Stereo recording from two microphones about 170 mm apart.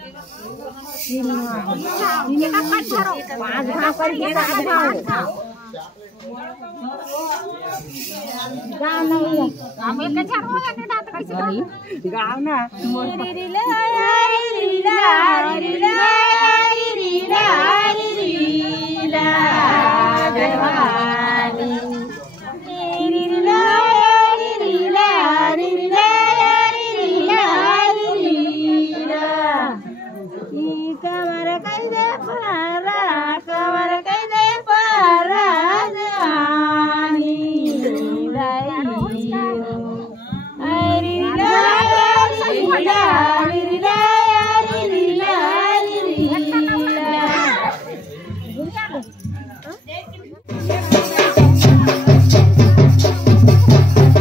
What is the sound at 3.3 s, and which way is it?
Speech, 10° left (ahead or behind).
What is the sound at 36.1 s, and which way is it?
Singing, 5° left (ahead or behind).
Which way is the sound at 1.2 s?
50° left (ahead or behind).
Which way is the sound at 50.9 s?
55° left (ahead or behind).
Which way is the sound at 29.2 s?
15° left (ahead or behind).